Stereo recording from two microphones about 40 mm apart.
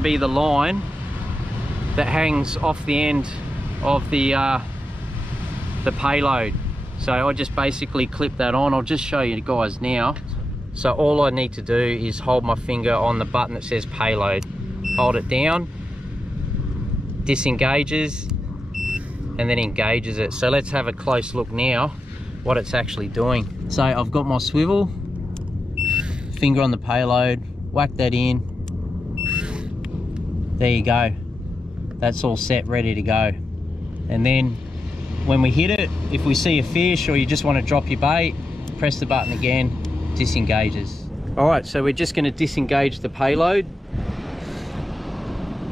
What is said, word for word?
be the line that hangs off the end of the uh, the payload. So I just basically clip that on. I'll just show you guys now. So all I need to do is hold my finger on the button that says payload, hold it down, disengages, and then engages it. So let's have a close look now what it's actually doing. So I've got my swivel, finger on the payload, whack that in, there you go, that's all set, ready to go. And then when we hit it, if we see a fish or you just want to drop your bait, press the button again, disengages. All right, so we're just going to disengage the payload.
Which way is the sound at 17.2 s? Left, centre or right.
Right.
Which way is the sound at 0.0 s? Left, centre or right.
Centre.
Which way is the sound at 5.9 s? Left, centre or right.
Right.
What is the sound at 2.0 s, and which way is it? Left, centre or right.
Speech, centre.